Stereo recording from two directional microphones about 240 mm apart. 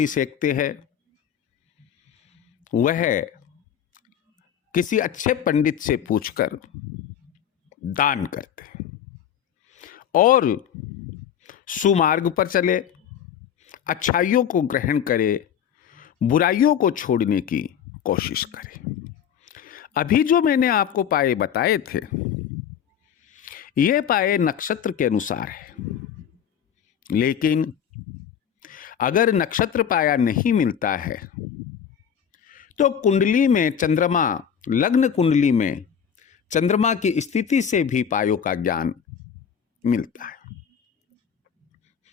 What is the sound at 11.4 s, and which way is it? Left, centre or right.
Speech, left.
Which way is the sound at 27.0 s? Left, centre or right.
Left.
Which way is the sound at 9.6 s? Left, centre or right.
Left.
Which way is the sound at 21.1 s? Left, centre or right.
Left.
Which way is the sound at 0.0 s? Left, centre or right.
Left.